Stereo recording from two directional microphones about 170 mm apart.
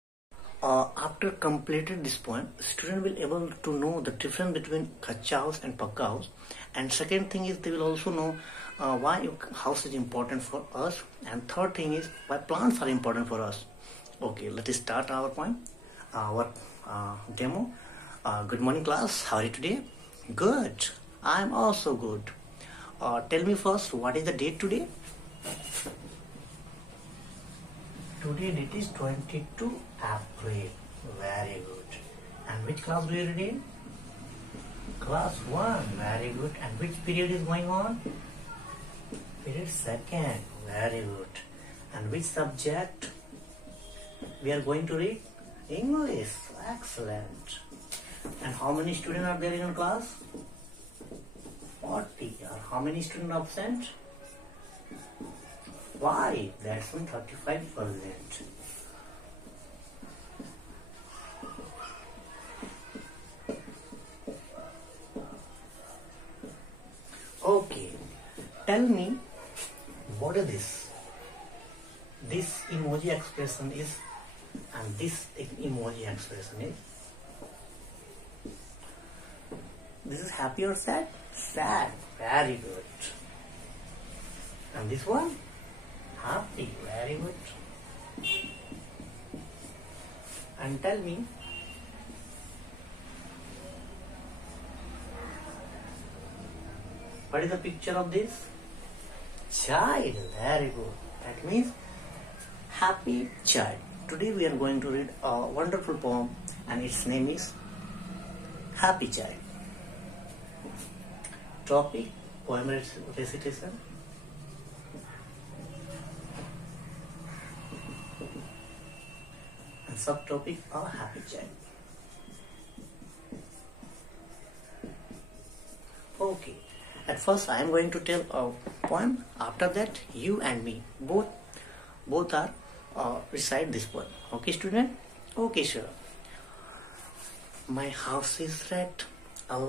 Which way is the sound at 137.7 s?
Centre (ahead or behind).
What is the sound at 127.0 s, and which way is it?
Speech, 20° left (ahead or behind).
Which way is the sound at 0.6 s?
10° left (ahead or behind).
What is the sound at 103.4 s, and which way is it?
A man's voice, 15° left (ahead or behind).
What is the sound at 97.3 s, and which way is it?
Speech, 5° right (ahead or behind).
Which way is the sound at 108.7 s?
15° left (ahead or behind).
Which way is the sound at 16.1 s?
20° left (ahead or behind).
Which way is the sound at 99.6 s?
10° left (ahead or behind).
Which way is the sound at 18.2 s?
15° left (ahead or behind).